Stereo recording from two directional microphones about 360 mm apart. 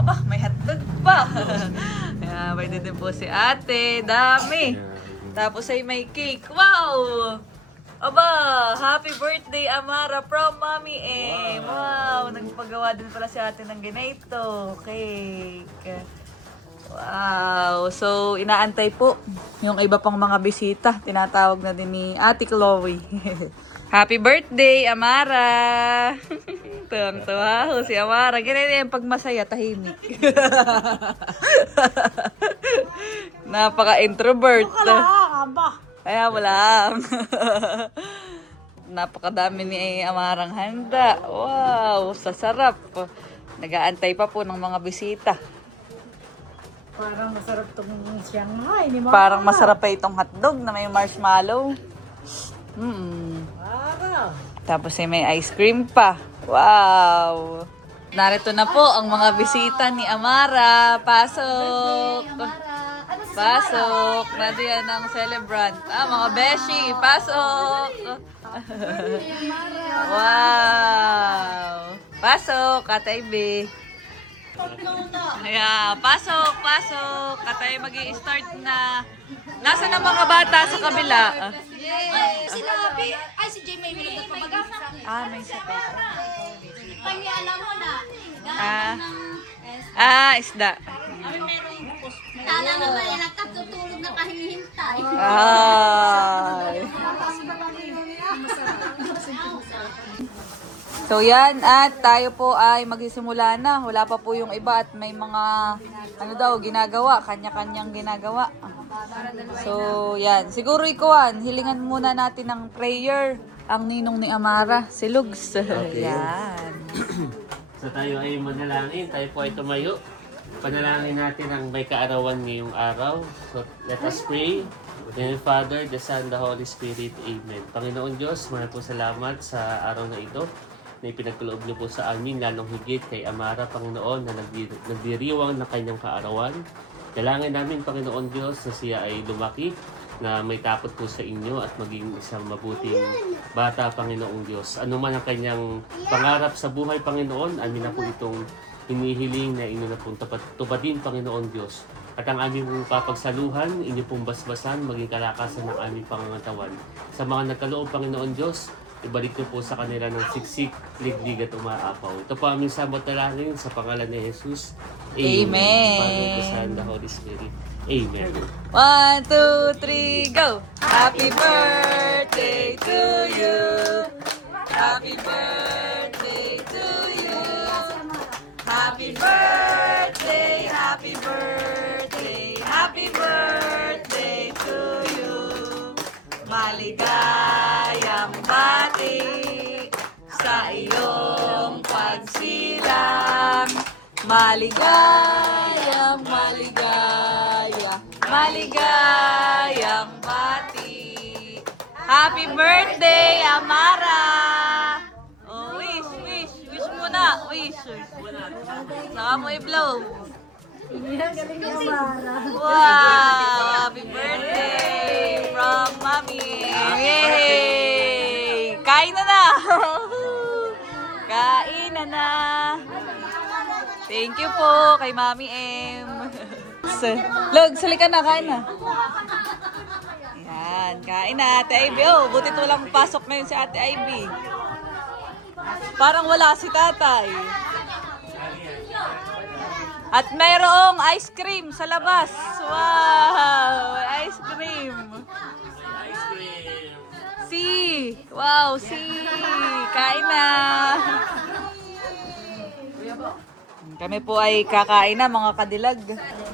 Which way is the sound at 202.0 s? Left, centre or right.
Centre.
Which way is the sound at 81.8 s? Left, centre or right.
Left.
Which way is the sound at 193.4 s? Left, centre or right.
Centre.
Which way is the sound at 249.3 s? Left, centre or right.
Centre.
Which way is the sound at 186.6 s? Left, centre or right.
Centre.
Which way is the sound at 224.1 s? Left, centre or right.
Centre.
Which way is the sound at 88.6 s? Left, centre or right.
Centre.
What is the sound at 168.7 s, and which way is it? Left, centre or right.
Music, centre.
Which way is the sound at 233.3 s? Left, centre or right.
Centre.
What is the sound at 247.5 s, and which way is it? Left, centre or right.
Speech, centre.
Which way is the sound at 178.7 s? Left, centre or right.
Centre.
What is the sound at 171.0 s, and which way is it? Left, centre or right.
Child singing, centre.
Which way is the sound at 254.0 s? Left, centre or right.
Centre.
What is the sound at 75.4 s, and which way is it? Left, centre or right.
Speech, centre.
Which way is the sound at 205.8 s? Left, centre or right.
Centre.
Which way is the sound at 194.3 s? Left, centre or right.
Centre.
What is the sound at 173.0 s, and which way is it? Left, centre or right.
Music, centre.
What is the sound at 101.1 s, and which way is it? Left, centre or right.
Speech, centre.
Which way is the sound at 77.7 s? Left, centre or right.
Centre.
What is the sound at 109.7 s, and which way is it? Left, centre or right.
A woman's voice, centre.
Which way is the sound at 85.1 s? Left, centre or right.
Centre.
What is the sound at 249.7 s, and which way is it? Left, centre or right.
A woman's voice, centre.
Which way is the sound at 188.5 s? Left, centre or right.
Centre.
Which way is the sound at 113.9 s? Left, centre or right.
Centre.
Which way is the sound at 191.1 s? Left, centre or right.
Centre.